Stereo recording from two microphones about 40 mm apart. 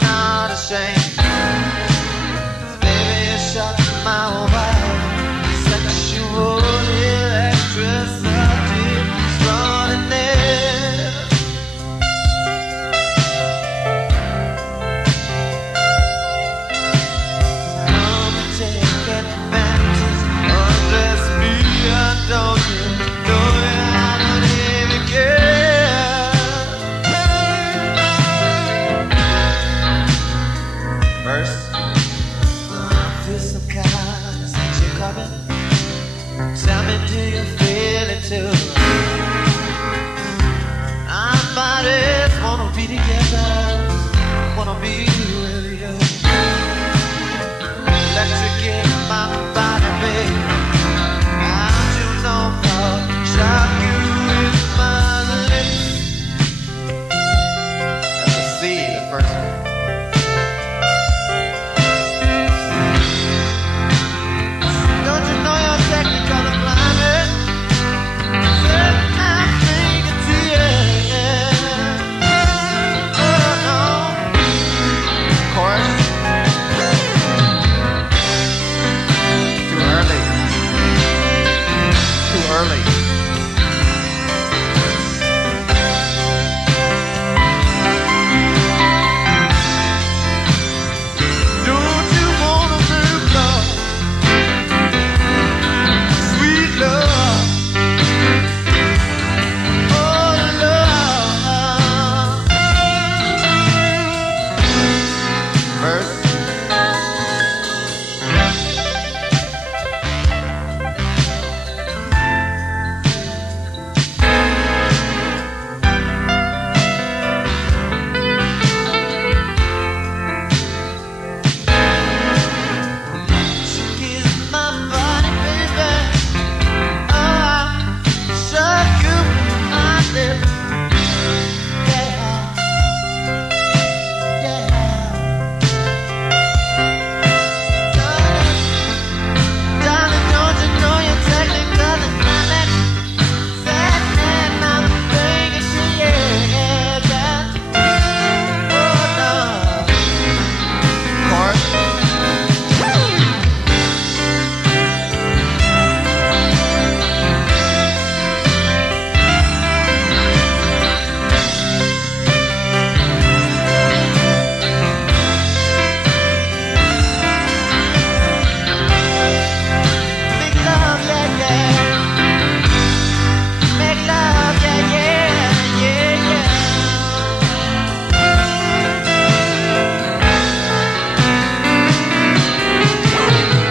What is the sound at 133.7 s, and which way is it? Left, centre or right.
Music, centre.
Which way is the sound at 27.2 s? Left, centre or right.
Right.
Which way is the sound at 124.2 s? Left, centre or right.
Centre.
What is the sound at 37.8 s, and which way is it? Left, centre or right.
Music, centre.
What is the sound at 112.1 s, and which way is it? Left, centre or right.
Music, right.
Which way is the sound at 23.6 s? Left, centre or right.
Right.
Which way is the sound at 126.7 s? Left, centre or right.
Right.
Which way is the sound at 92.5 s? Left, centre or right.
Right.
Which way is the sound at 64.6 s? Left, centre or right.
Right.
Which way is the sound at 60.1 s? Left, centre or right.
Centre.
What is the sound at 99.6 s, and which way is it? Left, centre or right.
Music, right.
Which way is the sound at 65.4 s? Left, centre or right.
Centre.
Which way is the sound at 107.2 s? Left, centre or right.
Centre.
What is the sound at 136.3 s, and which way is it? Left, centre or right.
Music, right.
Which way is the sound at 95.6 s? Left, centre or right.
Right.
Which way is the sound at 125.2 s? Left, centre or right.
Right.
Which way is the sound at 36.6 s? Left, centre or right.
Right.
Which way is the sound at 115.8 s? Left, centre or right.
Centre.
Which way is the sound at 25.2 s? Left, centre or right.
Right.